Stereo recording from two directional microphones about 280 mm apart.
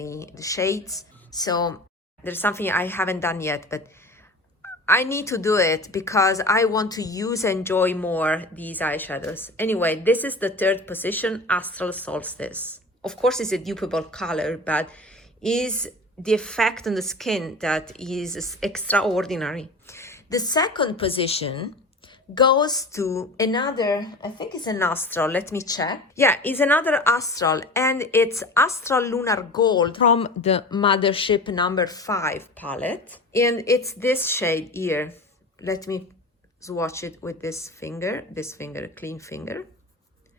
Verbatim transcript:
the shades. So there's something I haven't done yet, but I need to do it because I want to use and enjoy more these eyeshadows. Anyway, this is the third position, Astral Solstice. Of course, it's a dupable color, but is the effect on the skin that is extraordinary. The second position goes to another, I think it's an Astral, let me check. Yeah, it's another Astral, and it's Astral Lunar Gold from the Mothership number five palette. And it's this shade here. Let me swatch it with this finger, this finger, clean finger.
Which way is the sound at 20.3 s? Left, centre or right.
Centre.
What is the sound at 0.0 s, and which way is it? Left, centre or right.
A woman's voice, centre.